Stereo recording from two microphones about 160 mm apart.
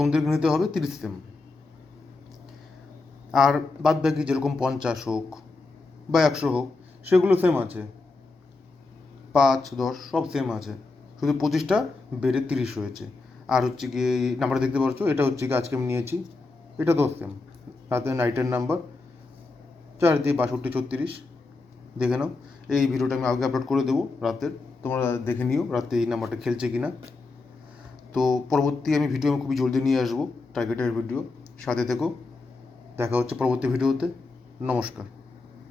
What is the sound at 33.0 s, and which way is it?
A man's voice, 10° right (ahead or behind).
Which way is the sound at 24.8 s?
15° left (ahead or behind).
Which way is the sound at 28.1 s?
Centre (ahead or behind).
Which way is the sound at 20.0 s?
15° right (ahead or behind).